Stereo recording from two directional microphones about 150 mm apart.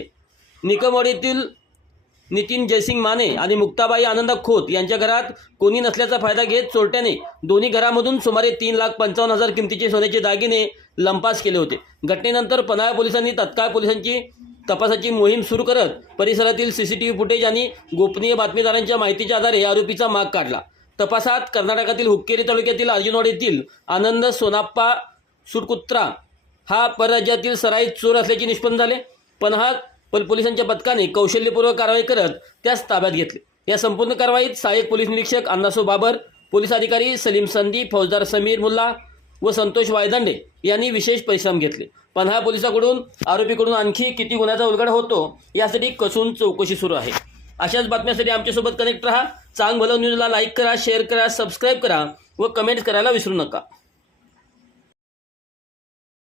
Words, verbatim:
निकमवाडीतील नितीन जयसिंग माने आणि मुक्ताबाई आनंद खोत यांच्या घरात कोणी नसल्याचा फायदा घेत चोरट्याने दोन्ही घरामधून सुमारे तीन लाख पंचावन्न हजार किमतीचे सोन्याचे दागिने लंपास केले होते। घटनेनंतर पन्हाळा पोलिसांनी तत्काळ पोलिसांची तपासाची मोहीम सुरू करत परिसरातील सीसीटीव्ही फुटेज आणि गोपनीय बातमीदारांच्या माहितीच्या आधारे आरोपीचा माग काढला। तपासात कर्नाटकातील हुक्केरी तालुक्यातील अर्जुनवाडी येथील आनंद सोनाप्पा सुटकुत्रा हा परराज्यातील सराईत चोर असल्याचे निष्पन्न झाले। पन्हाळा पोलिसांच्या पथकाने कौशल्यपूर्वक कारवाई करत त्यास ताब्यात घेतले। या संपूर्ण कारवाईत सहाय्यक पोलीस निरीक्षक अण्णासो बाबर, पोलीस अधिकारी सलीम संदीप, फौजदार समीर मुल्ला व संतोष वायदंडे यांनी विशेष परिश्रम घेतले। पन्हाळा पोलिसांकडून आरोपीकडून आणखी किती गुन्ह्याचा उलगडा होतो यासाठी कसून चौकशी सुरू आहे। अशाच बातम्यांसाठी आमच्यासोबत कनेक्ट रहा। चांग भलं न्यूजला लाईक करा, शेअर करा, सबस्क्राईब करा व कमेंट करायला विसरू नका।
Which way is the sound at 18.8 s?
30° left (ahead or behind).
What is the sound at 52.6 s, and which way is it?
Speech, 15° left (ahead or behind).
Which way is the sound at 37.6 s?
30° left (ahead or behind).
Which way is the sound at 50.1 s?
25° left (ahead or behind).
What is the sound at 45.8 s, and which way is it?
A man's voice, 20° left (ahead or behind).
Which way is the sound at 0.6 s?
25° left (ahead or behind).